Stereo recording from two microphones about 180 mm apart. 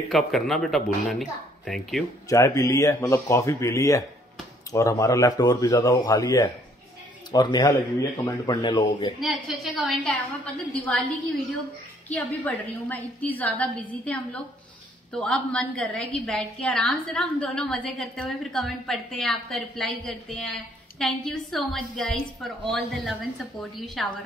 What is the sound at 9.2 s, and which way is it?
Speech, centre (ahead or behind).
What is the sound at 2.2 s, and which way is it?
Speech, 15° left (ahead or behind).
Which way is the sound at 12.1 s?
10° left (ahead or behind).